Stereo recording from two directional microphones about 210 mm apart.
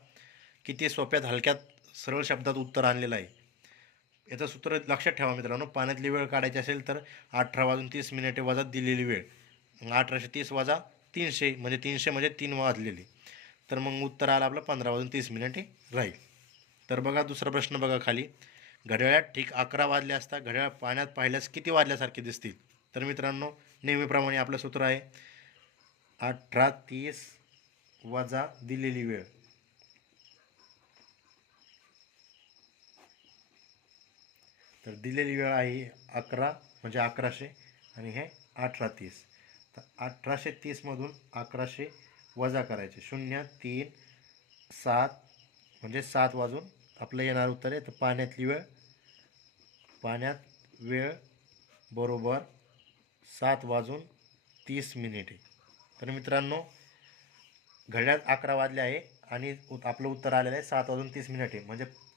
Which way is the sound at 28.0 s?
45° right (ahead or behind).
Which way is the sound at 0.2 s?
55° right (ahead or behind).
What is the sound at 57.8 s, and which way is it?
Speech, 55° right (ahead or behind).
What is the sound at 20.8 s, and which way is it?
Speech, 50° right (ahead or behind).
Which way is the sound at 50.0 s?
60° right (ahead or behind).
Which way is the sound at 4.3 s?
55° right (ahead or behind).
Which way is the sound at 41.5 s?
50° right (ahead or behind).